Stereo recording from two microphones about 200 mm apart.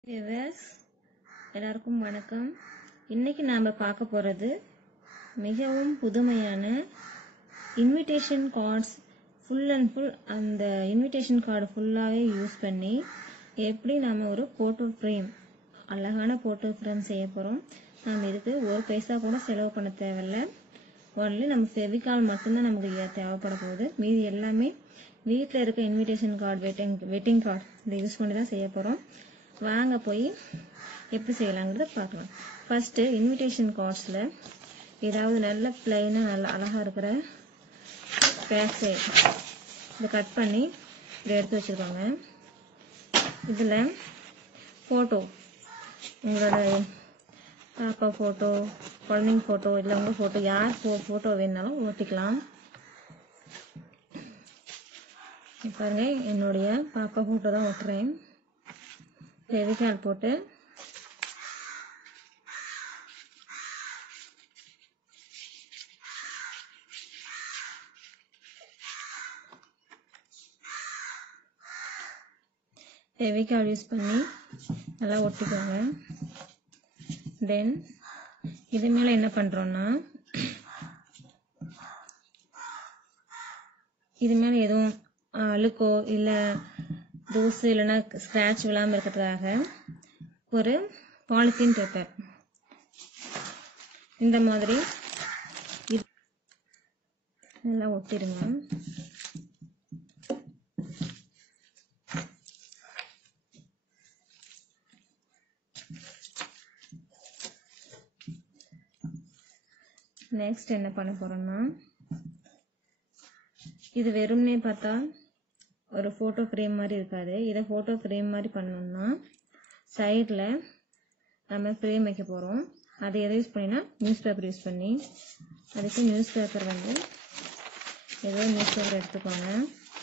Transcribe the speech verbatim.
Viewers எல்லாருக்கும் வணக்கம். இன்னைக்கு நாம பார்க்க போறது மிகவும் புதுமையான invitation cards. Full and full அந்த இன்விடேஷன் கார்டு ஃபுல்லாவே யூஸ் பண்ணி எப்படி நாம ஒரு போட்டோ ஃப்ரேம், அழகான போட்டோ ஃப்ரேம் செய்ய போறோம். நாம இதுக்கு ஒரு பைசா கூட செலவு பண்ண தேவையில்ல. ஒன்லி நம்ம ஃபெவிகால் மட்டும்தான் நமக்கு தேவைப்பட போகுது. மீதி எல்லாமே வீட்டில் இருக்க invitation card, wedding wedding card இதை யூஸ் பண்ணி தான் செய்ய போறோம். வாங்க போய் எப்படி செய்யலாங்கிறத பார்க்கலாம். ஃபர்ஸ்ட் இன்விடேஷன் கார்ட்ஸ்ல ஏதாவது நல்ல பிளைனா நல்ல அழகா இருக்கிற பேக் சைடு இதை கட் பண்ணி இதை எடுத்து வச்சிருக்காங்க. இதுல போட்டோ, உங்களோட பாப்பா போட்டோ, குழந்தைங்க போட்டோ, இல்லை உங்க போட்டோ, யார் போட்டோ வேணாலும் ஒட்டிக்கலாம். பாருங்க, என்னுடைய பாப்பா போட்டோ தான் ஒட்டுறேன். ஃபெவிகால் போட்டு ஃபெவிகால் யூஸ் பண்ணி நல்லா ஒட்டிக்கோங்க. தென் இது மேல என்ன பண்றோம்னா, இது மேல எதுவும் அழுக்கோ இல்ல தூசு இல்லைன்னா ஸ்கிராட்ச் விழாம இருக்கிறதுக்காக ஒரு பாலித்தீன் பேப்பர் இந்த மாதிரி நல்லா ஒட்டிடுங்க. நெக்ஸ்ட் என்ன பண்ண போறோம்னா, இது வெறும்னே பார்த்தா ஒரு போட்டோ ஃப்ரேம் மாதிரி இருக்காது. இதை போட்டோ ஃப்ரேம் மாதிரி பண்ணணும்னா சைட்ல நம்ம ஃப்ரேம் வைக்க போறோம். அதை எதை யூஸ் பண்ணினா நியூஸ் பேப்பர் யூஸ் பண்ணி, அதுக்கு நியூஸ் பேப்பர் வந்து ஏதோ நியூஸ் பேப்பர் எடுத்துக்கோங்க.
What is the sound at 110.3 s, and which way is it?
Speech, 55° right (ahead or behind).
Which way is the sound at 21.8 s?
40° right (ahead or behind).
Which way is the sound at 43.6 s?
50° right (ahead or behind).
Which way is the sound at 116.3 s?
40° right (ahead or behind).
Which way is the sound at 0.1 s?
40° right (ahead or behind).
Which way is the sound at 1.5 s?
45° right (ahead or behind).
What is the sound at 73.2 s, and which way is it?
Speech, 50° right (ahead or behind).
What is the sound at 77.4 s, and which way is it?
A woman's voice, 55° right (ahead or behind).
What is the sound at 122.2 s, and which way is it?
Speech, 60° right (ahead or behind).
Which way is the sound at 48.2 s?
50° right (ahead or behind).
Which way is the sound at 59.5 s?
50° right (ahead or behind).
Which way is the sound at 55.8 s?
50° right (ahead or behind).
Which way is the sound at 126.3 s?
60° right (ahead or behind).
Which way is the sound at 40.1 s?
50° right (ahead or behind).